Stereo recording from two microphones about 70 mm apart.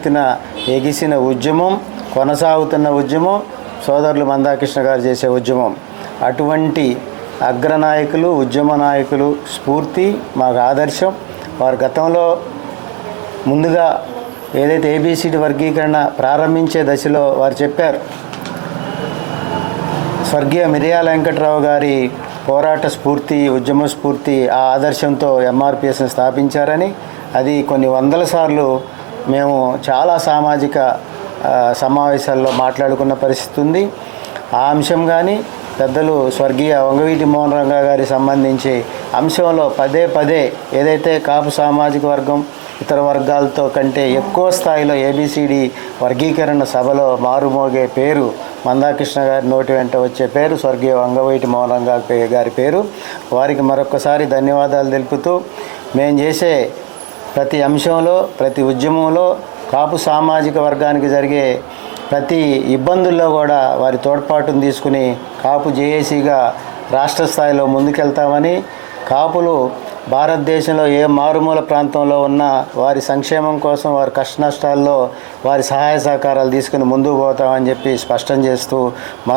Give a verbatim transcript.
ఎగిసిన ఉద్యమం, కొనసాగుతున్న ఉద్యమం సోదరులు మందాకృష్ణ గారు చేసే ఉద్యమం. అటువంటి అగ్రనాయకులు, ఉద్యమ నాయకులు స్ఫూర్తి మాకు ఆదర్శం. వారు గతంలో ముందుగా ఏదైతే ఏబిసిడి వర్గీకరణ ప్రారంభించే దశలో వారు చెప్పారు, స్వర్గీయ మిర్యాల వెంకట్రావు గారి పోరాట స్ఫూర్తి, ఉద్యమ స్ఫూర్తి, ఆ ఆదర్శంతో ఎంఆర్పిఎస్ని స్థాపించారని. అది కొన్ని వందల సార్లు మేము చాలా సామాజిక సమావేశాల్లో మాట్లాడుకున్న పరిస్థితి ఉంది. ఆ అంశం కానీ పెద్దలు స్వర్గీయ వంగవీటి మోహన్ రంగా గారికి సంబంధించి అంశంలో పదే పదే ఏదైతే కాపు సామాజిక వర్గం ఇతర వర్గాలతో కంటే ఎక్కువ స్థాయిలో ఏబిసిడి వర్గీకరణ సభలో మారుమోగే పేరు మందాకృష్ణ గారి నోటి వెంట వచ్చే పేరు స్వర్గీయ వంగవీటి మోహన్ రంగా గారి పేరు. వారికి మరొకసారి ధన్యవాదాలు తెలుపుతూ, మేము చేసే ప్రతి అంశంలో, ప్రతి ఉద్యమంలో కాపు సామాజిక వర్గానికి జరిగే ప్రతి ఇబ్బందుల్లో కూడా వారి తోడ్పాటును తీసుకుని కాపు జేఏసీగా రాష్ట్ర స్థాయిలో ముందుకెళ్తామని, కాపులు భారతదేశంలో ఏ మారుమూల ప్రాంతంలో ఉన్న వారి సంక్షేమం కోసం, వారి కష్ట నష్టాల్లో వారి సహాయ సహకారాలు తీసుకుని ముందుకు పోతామని చెప్పి స్పష్టం చేస్తూ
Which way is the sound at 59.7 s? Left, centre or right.
Right.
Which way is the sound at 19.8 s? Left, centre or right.
Right.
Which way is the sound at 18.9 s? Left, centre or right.
Right.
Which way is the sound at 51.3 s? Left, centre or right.
Right.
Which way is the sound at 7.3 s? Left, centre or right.
Right.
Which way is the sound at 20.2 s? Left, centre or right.
Centre.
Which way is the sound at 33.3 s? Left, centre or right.
Centre.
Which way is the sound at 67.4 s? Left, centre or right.
Right.